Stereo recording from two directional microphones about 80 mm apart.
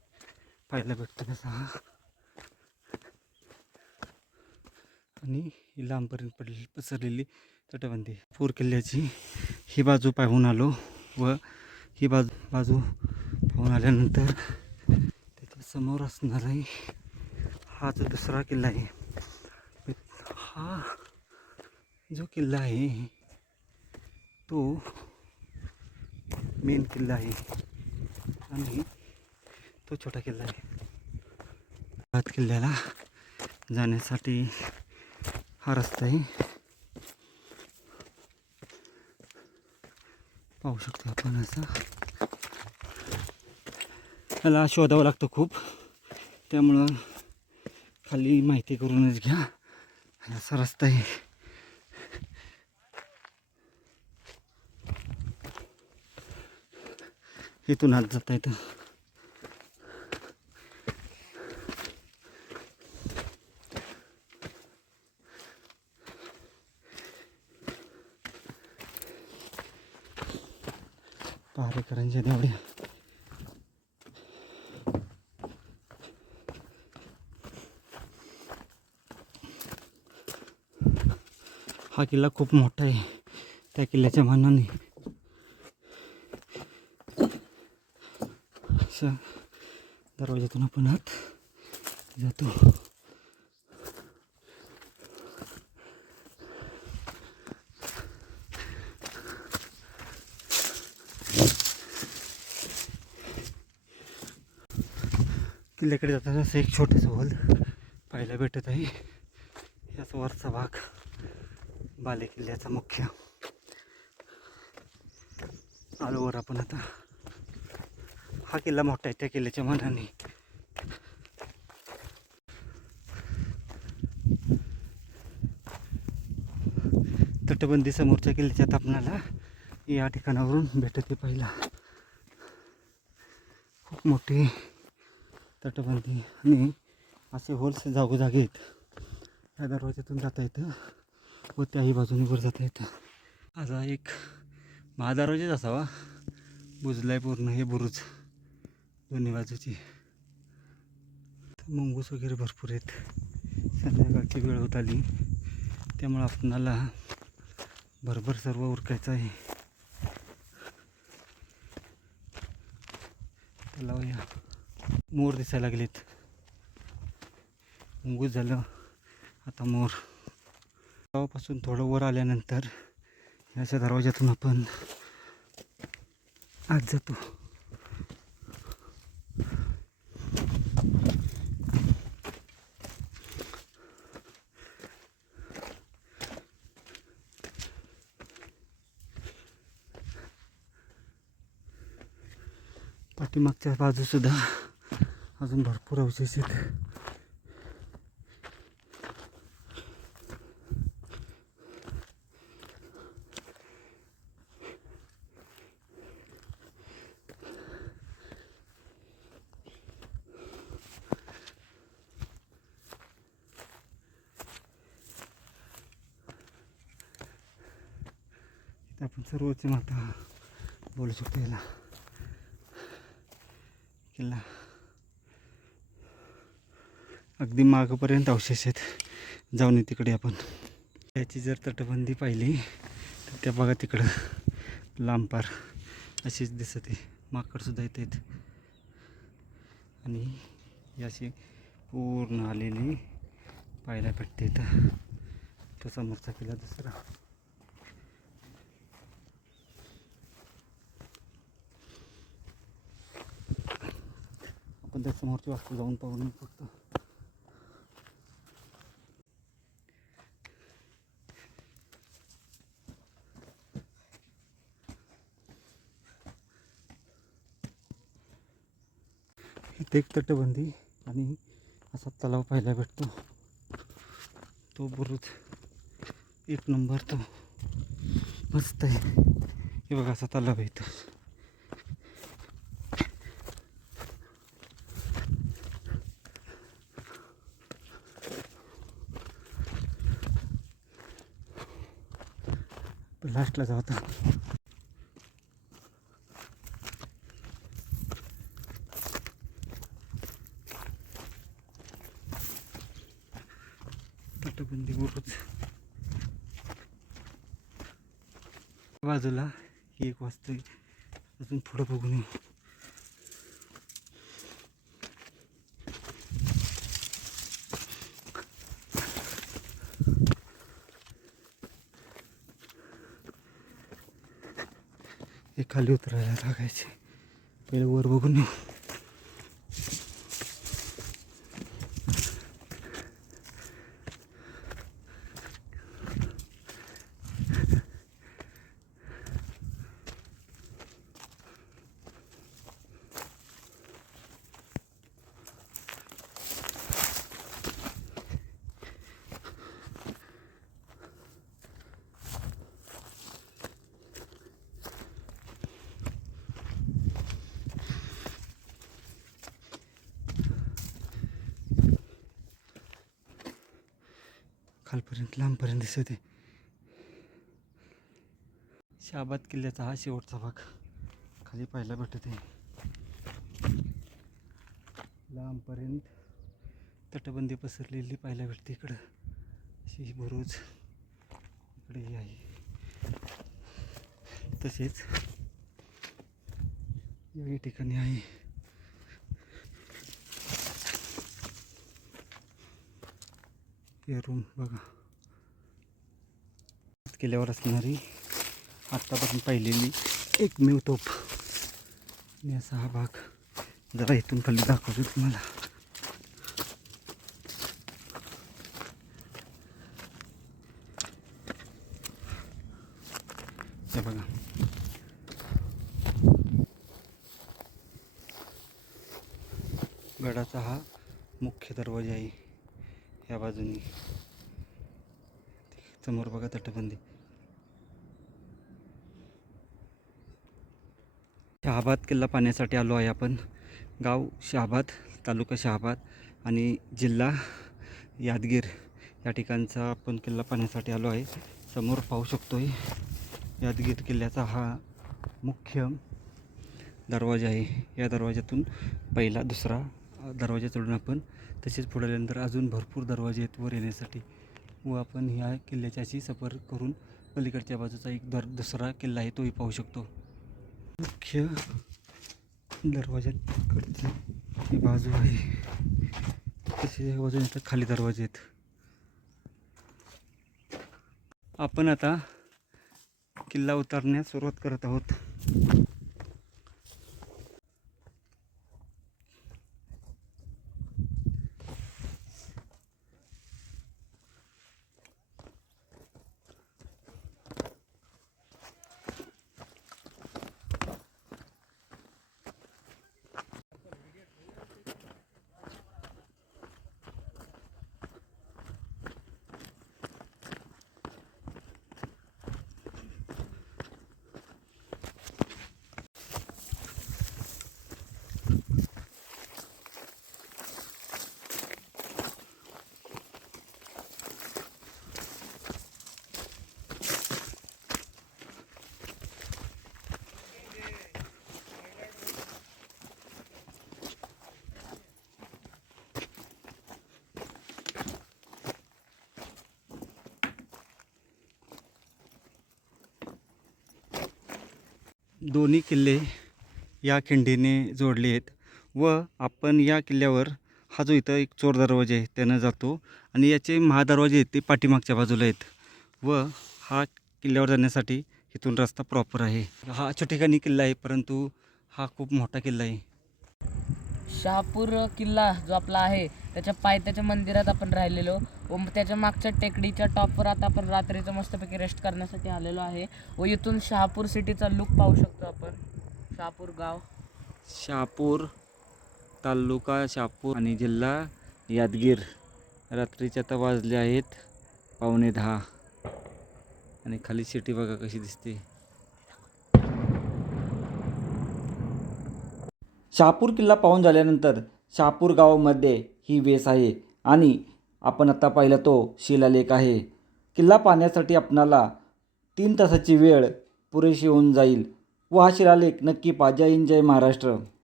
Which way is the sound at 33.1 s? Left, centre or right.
Centre.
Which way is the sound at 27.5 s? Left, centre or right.
Centre.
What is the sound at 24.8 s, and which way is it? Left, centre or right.
Speech, left.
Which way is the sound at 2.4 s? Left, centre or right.
Centre.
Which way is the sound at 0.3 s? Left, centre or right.
Left.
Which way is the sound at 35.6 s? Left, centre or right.
Left.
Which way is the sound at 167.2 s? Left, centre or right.
Centre.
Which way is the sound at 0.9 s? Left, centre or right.
Left.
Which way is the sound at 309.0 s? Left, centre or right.
Centre.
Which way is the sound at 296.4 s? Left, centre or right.
Centre.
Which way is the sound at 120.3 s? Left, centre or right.
Left.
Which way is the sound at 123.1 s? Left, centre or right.
Left.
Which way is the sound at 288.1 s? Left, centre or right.
Centre.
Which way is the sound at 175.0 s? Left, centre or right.
Left.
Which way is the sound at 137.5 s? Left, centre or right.
Right.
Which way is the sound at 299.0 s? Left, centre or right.
Left.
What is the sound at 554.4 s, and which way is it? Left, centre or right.
Speech, left.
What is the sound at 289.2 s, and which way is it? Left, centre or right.
Walk, centre.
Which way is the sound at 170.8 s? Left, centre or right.
Centre.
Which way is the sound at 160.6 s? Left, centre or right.
Left.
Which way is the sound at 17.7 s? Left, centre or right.
Left.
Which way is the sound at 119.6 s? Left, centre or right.
Centre.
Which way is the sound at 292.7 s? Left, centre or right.
Centre.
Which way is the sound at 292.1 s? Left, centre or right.
Left.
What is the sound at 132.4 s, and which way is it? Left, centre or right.
Dog, left.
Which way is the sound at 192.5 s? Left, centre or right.
Left.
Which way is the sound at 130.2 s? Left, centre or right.
Left.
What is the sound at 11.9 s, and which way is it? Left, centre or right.
Speech, right.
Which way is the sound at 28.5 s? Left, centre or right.
Left.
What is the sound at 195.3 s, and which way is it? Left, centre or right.
Speech, right.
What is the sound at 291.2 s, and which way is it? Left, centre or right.
Walk, centre.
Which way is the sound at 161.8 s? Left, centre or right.
Left.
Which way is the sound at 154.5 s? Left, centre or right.
Left.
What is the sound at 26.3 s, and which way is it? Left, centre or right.
Speech, left.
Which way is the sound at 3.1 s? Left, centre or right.
Centre.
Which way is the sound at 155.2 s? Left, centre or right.
Centre.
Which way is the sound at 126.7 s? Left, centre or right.
Centre.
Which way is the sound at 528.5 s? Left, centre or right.
Left.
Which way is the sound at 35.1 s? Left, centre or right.
Left.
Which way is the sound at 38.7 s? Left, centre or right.
Left.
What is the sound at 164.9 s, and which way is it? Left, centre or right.
Speech, centre.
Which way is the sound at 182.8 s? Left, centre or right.
Left.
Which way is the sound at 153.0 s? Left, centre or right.
Left.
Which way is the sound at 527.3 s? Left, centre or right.
Left.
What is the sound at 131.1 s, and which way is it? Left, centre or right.
Speech, left.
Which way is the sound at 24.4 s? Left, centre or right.
Left.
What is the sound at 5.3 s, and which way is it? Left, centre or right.
Speech, centre.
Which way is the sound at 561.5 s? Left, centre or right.
Left.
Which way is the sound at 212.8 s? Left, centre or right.
Left.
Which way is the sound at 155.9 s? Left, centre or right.
Centre.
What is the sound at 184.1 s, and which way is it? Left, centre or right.
Wheeze, left.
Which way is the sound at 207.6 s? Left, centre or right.
Right.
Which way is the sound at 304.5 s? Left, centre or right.
Centre.